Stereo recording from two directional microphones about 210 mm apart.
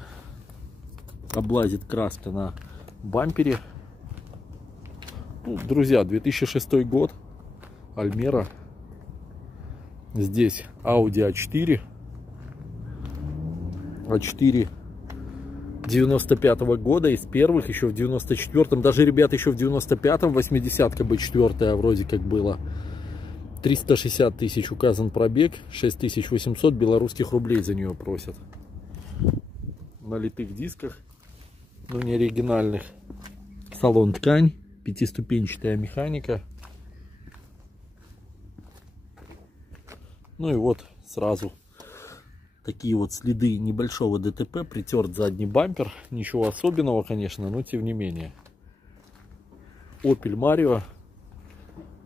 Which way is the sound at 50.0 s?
10° left (ahead or behind).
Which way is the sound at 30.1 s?
5° left (ahead or behind).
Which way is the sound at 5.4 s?
10° right (ahead or behind).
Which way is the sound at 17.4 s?
10° left (ahead or behind).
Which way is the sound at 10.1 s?
5° right (ahead or behind).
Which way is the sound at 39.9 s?
15° right (ahead or behind).